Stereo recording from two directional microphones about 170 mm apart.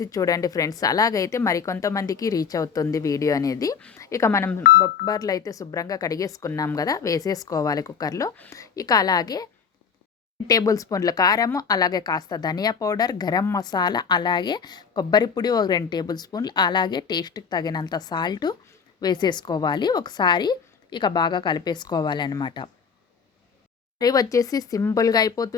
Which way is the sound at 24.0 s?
20° left (ahead or behind).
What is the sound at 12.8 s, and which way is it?
Speech, 20° left (ahead or behind).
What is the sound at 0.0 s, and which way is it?
Speech, 20° left (ahead or behind).